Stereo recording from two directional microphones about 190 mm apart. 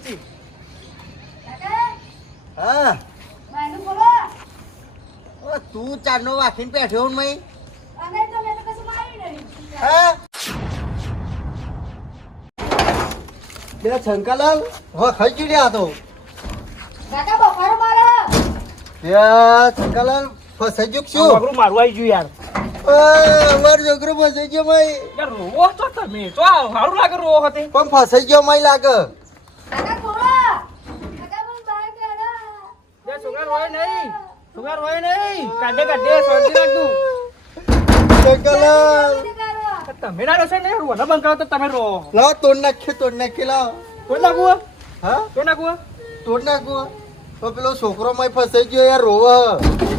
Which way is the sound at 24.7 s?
20° left (ahead or behind).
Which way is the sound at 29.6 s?
5° left (ahead or behind).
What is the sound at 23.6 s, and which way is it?
Speech, 30° left (ahead or behind).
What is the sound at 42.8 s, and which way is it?
Speech, 30° left (ahead or behind).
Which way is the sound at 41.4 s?
5° right (ahead or behind).